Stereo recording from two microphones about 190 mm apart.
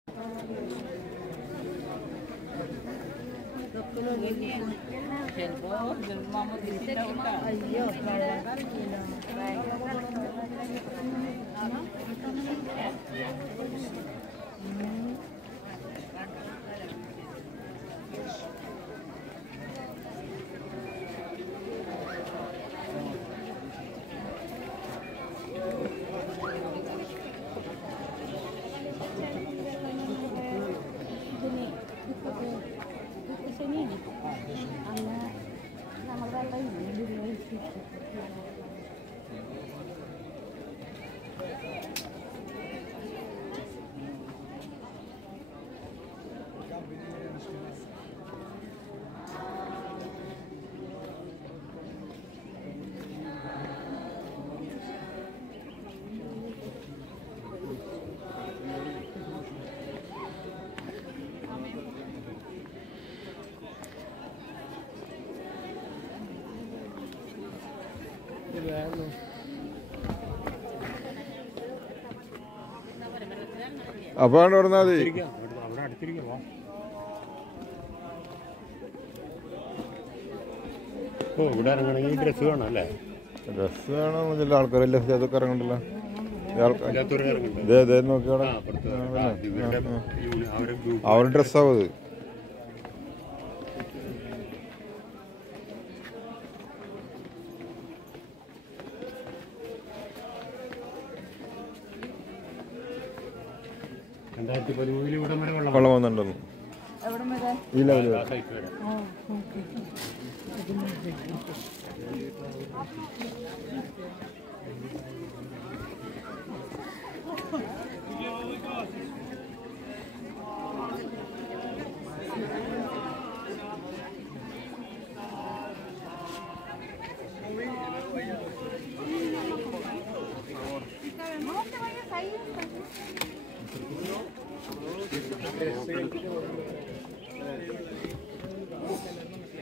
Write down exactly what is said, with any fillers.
അപ്പൊ പറഞ്ഞാൽ മതി. ഓ ഇവിടെ ഇറങ്ങണമെങ്കിൽ ഡ്രസ്സ് വേണം അല്ലേ? ഡ്രസ്സ് വേണം. ചില ആൾക്കാരെല്ലാം അതൊക്കെ ഇറങ്ങണ്ടല്ലോ. നോക്കിയോടെ അവരുടെ ഡ്രസ്സാവും അത്. വെള്ളം വന്നിട്ടുണ്ടോ ഈ ലെവല് വരെ?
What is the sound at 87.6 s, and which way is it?
Speech, 10° right (ahead or behind).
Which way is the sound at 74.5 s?
10° left (ahead or behind).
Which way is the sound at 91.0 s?
10° right (ahead or behind).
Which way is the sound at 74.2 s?
Centre (ahead or behind).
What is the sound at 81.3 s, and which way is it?
A man's voice, 45° left (ahead or behind).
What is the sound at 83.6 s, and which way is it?
Speech, 10° right (ahead or behind).